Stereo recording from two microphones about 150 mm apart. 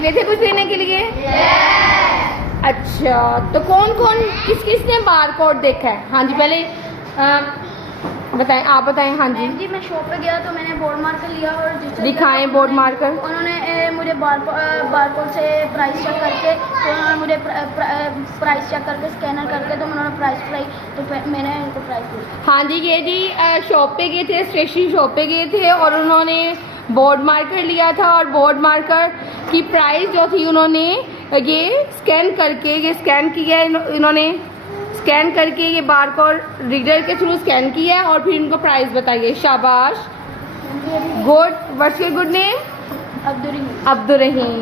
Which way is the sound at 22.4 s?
25° left (ahead or behind).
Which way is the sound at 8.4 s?
30° left (ahead or behind).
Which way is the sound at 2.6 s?
20° left (ahead or behind).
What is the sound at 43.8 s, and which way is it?
A woman's voice, 15° left (ahead or behind).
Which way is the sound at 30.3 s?
30° left (ahead or behind).